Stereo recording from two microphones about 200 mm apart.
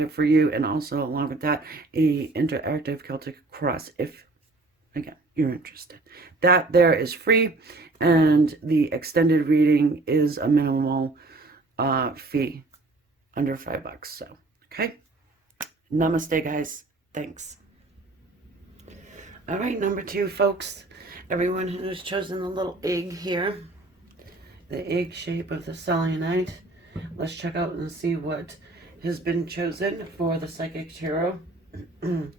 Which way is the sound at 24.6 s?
55° right (ahead or behind).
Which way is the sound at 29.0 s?
50° right (ahead or behind).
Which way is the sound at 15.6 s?
45° right (ahead or behind).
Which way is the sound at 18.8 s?
35° right (ahead or behind).